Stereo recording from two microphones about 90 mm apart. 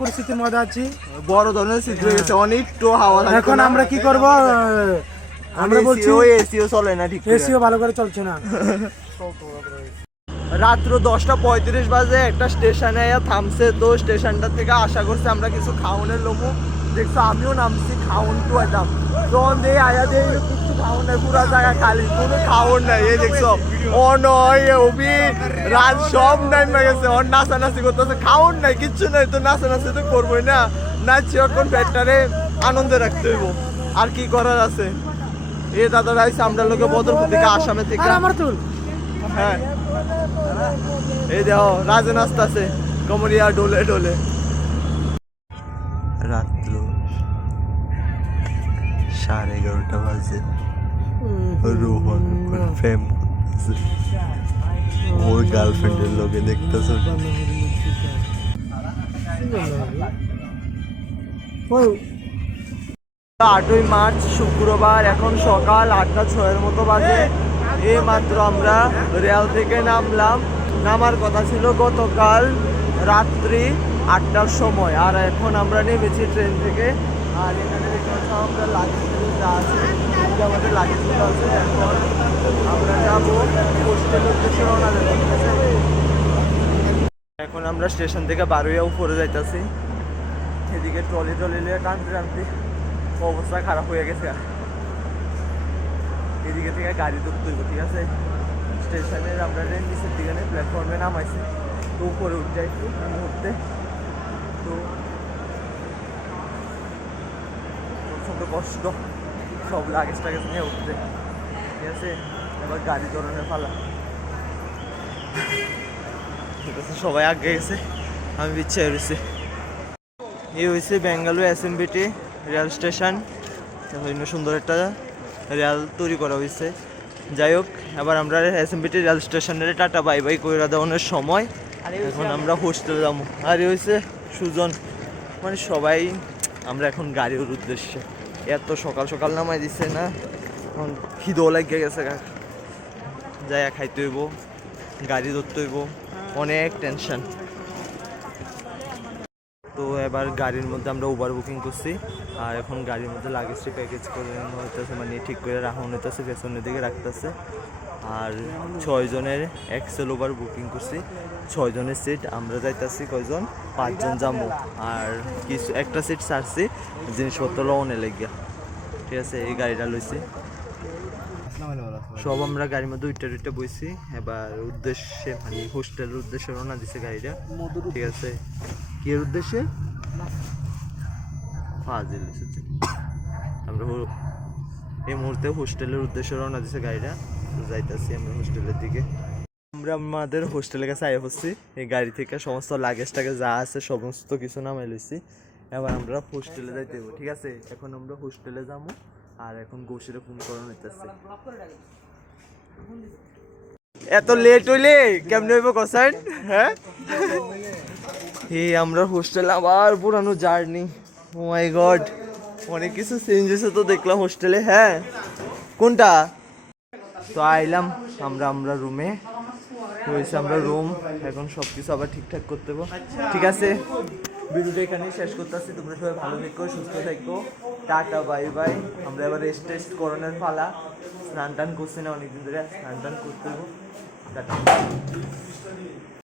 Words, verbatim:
পরিস্থিতির মধ্যে আছি, বড় ধরনের ছিদ্র হয়ে গেছে, অনেকটা হাওয়া। এখন আমরা কি করব? আমরা বলছি ওই এসিও চলে না, ঠিক এসিও ভালো করে চলছে না। রাত্র দশটা পঁয়ত্রিশ বাজে একটা স্টেশনে থামছে, তো স্টেশনটা থেকে আশা করছি আমরা কিছু খাওয়ানোর লোমো। দেখছো আমিও নামছি খাওয়ান টু আইতাম, তখন দিয়ে আয়া দিয়ে কিছু খাওয়ানোর পুরা জায়গা খালি, কোনো খাওয়ান নাই। এই দেখছো অনয় অভি রাত সব নামে গেছে, ওর নাচানাচি করতেছে, খাওয়ান নাই কিচ্ছু নাই, তো নাচানাচি তো করবোই না, নাচছি এখন পেটটারে আনন্দে রাখতে হইব, আর কি করার আছে। এ দাদা রাইছে আমরা লোকে বদরপুর থেকে আসামে থেকে আমার তুল। হ্যাঁ এই দেখো রাজে নাচতেছে কমরিয়া ডোলে ডোলে। রাত্র সাড়ে এগারোটা বাজে, রোহন প্রেম করতেছে ওর গার্লফ্রেন্ডের লোকে, দেখতেছো আটই মার্চ শুক্রবার, এখন সকাল আটটা ছয়ের মতো বাজে। এই মাত্র আমরা রেল থেকে নামলাম, নামার কথা ছিল গতকাল রাত্রি আটটার সময়, আর এখন আমরা নেমেছি ট্রেন থেকে। আর এখানে আমরা লাগেজ যা আছে আমাদের লাগেজগুলো আছে, এখন আমরা যাবো হোস্টেল উদ্দেশ্যে রওনা দেবো। এখন আমরা স্টেশন থেকে বারোয়া উপরে যাইতেছি, এদিকে ট্রলি ট্রলি নিয়ে টানতে টানতে অবস্থা খারাপ হয়ে গেছে। এদিকে থেকে গাড়ি ঢুকতে হইব, ঠিক আছে। স্টেশনের আমরা ট্রেন নিচের দিকে প্ল্যাটফর্মে নামাইছি, তো উপরে উঠে যাইছি মুহূর্তে। তো প্রচণ্ড কষ্ট সব লাগেজ টাগেজ নিয়ে উঠতে, ঠিক আছে। এবার গাড়ি ধরনের পালা, ঠিক আছে। সবাই আগে গেছে, আমি পিছিয়ে রয়েছি। এই হয়েছে Bengaluru S M B T rail station, সুন্দর একটা রেল তৈরি করা হয়েছে। যাই হোক, এবার আমরা S M B T rail স্টেশনের টাটা বাই বাই করে দেওয়ানোর সময়, এখন আমরা হোস্টেলে যাবো। আর এই হয়েছে সুজন, মানে সবাই আমরা এখন গাড়ির উদ্দেশ্যে। এত সকাল সকাল নামাই দিচ্ছে না, এখন খিদেও লাগিয়ে গেছে, যাই খাইতে হইব, গাড়ি ধরতে হইব, অনেক টেনশন। তো এবার গাড়ির মধ্যে আমরা উবার বুকিং করছি, আর এখন গাড়ির মধ্যে লাগেজটি প্যাকেজ করে নেওয়া হইতেছে, মানে ঠিক করে রাখা হইতেছে, পেছনের দিকে রাখতেছে। আর ছয়জনের এক্সেল উবার বুকিং করছি, ছয়জনের সিট। আমরা যাইতেছি কয়জন? পাঁচজন যাবো, আর কিছু একটা সিট ছাড়ছি জিনিসপত্র লওনে লেগে, ঠিক আছে। এই গাড়িটা লইছি, সব আমরা গাড়ির মধ্যে দুইটা দুইটা বইছি। এবার উদ্দেশ্যে মানে হোস্টেলের উদ্দেশ্যে রওনা দিছে গাড়িটা, ঠিক আছে। কি এর উদ্দেশ্যে? ফাজিল এসেছে। আমরা এই মুহূর্তে হোস্টেলের উদ্দেশ্যে রওনা দিছে গাড়িটা, যাইতেছি আমরা হোস্টেলের দিকে। আমরা আমাদের হোস্টেলের কাছে আইয়া পড়ছি, এই গাড়ি থেকে সমস্ত লাগেজটাকে যা আছে সমস্ত কিছু নামাই লইছি। এবার আমরা হোস্টেলে যাইতে হইব, ঠিক আছে। এখন আমরা হোস্টেলে যাবো, আর এখন গোসিরে ফোন করানো হইতেছে। এত লেট হইলে কেমনে হইব কসাইন? হ্যাঁ, এই আমরা হোস্টেলে আবার পুরানো জার্নি। ও মাই গড, অনেক কিছু চেঞ্জ হয়েছে তো দেখলাম হোস্টেলে। হ্যাঁ, কোনটা? তো আইলাম আমরা আমরা রুমে, হয়েছে আমরা রুম, এখন সব কিছু আবার ঠিকঠাক করতে হবে, ঠিক আছে। ভিডিওটা এখানে শেষ করতেছি। তোমরা সবাই ভালো থেকো, সুস্থ থাকো, টাটা বাই বাই। আমরা এবার রেস্ট টেস্ট করানোর পালা, স্নান টান করছি না অনেকদিন ধরে, স্নান টান করতে হবে, টাটা।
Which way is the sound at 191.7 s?
Centre (ahead or behind).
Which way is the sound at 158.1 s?
5° left (ahead or behind).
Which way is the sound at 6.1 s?
10° right (ahead or behind).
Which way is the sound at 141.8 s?
15° right (ahead or behind).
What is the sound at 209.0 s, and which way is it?
Speech, 20° left (ahead or behind).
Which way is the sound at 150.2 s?
10° left (ahead or behind).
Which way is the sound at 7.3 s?
55° right (ahead or behind).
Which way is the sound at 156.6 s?
30° left (ahead or behind).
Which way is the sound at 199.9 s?
25° right (ahead or behind).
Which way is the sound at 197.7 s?
40° right (ahead or behind).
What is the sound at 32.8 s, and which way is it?
Speech, 5° right (ahead or behind).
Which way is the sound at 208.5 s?
Centre (ahead or behind).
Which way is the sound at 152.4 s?
10° left (ahead or behind).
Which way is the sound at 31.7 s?
15° left (ahead or behind).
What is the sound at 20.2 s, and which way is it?
Speech, 45° left (ahead or behind).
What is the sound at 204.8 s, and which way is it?
Speech, 5° left (ahead or behind).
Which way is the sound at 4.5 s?
10° right (ahead or behind).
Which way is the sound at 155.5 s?
15° left (ahead or behind).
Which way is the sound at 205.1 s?
15° left (ahead or behind).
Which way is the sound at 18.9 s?
25° left (ahead or behind).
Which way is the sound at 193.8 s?
20° right (ahead or behind).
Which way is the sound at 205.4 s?
Centre (ahead or behind).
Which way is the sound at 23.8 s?
10° right (ahead or behind).